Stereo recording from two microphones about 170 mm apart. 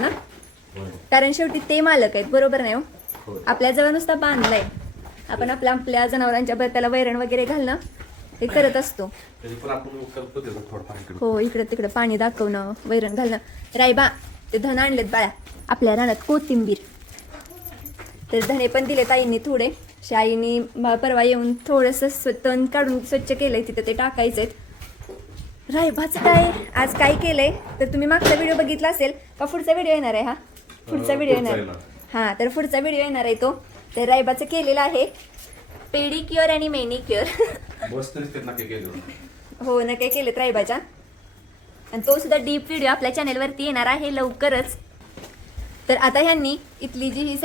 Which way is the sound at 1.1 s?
20° left (ahead or behind).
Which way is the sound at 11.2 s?
15° left (ahead or behind).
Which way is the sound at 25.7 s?
20° left (ahead or behind).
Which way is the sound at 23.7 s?
25° left (ahead or behind).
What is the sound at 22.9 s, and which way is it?
A woman's voice, 5° left (ahead or behind).